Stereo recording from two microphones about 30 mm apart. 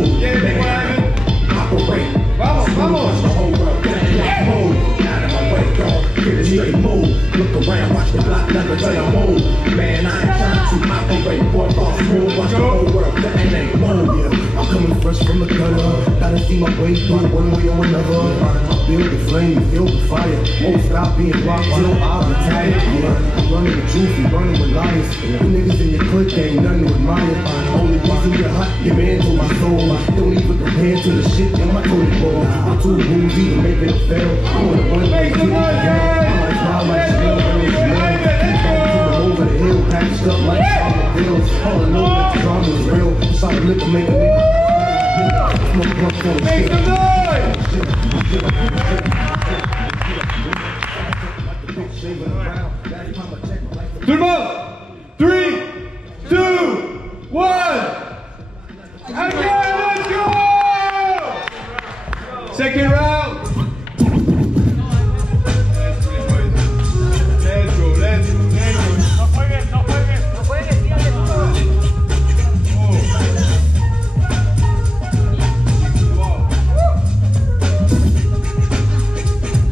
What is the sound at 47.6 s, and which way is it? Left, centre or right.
Music, right.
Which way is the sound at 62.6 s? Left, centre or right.
Right.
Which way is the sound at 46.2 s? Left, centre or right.
Right.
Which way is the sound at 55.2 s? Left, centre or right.
Right.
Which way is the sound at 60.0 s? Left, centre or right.
Right.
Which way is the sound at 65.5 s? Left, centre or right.
Right.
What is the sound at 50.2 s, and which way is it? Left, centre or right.
Music, right.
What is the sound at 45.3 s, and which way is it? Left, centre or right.
Run, right.